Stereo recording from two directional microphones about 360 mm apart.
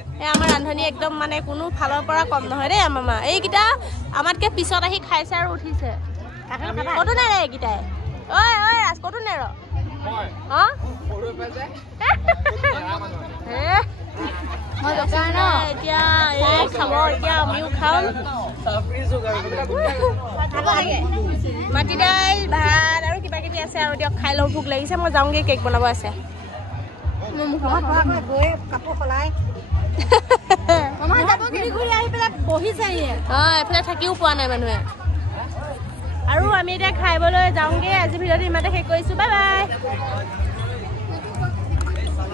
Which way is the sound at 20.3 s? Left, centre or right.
Centre.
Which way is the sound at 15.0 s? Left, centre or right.
Centre.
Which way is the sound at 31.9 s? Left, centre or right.
Centre.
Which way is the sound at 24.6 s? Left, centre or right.
Centre.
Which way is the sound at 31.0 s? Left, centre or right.
Centre.